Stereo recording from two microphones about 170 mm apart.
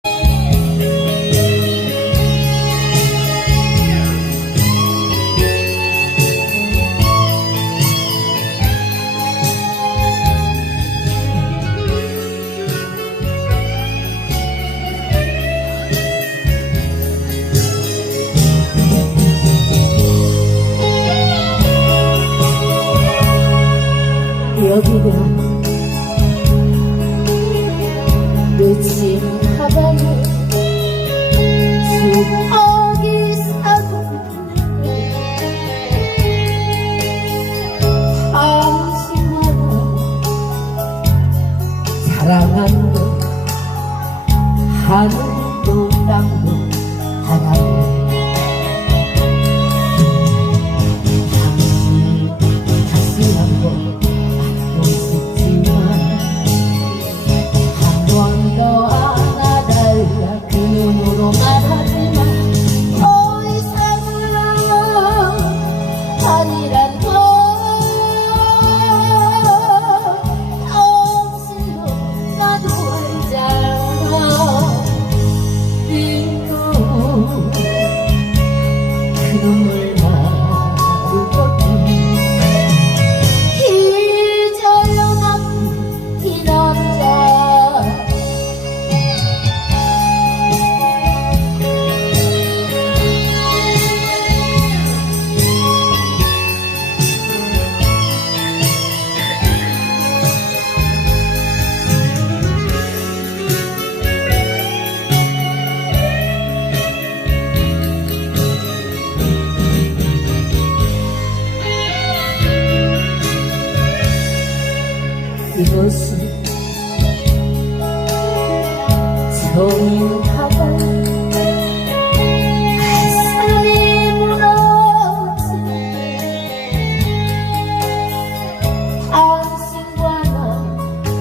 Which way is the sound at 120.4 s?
15° left (ahead or behind).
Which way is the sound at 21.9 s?
15° left (ahead or behind).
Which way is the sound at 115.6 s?
45° left (ahead or behind).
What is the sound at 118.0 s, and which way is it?
Music, 20° left (ahead or behind).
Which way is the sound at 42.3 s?
20° left (ahead or behind).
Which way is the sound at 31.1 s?
20° left (ahead or behind).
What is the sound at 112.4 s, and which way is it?
Music, 80° left.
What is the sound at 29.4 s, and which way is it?
Music, 20° left (ahead or behind).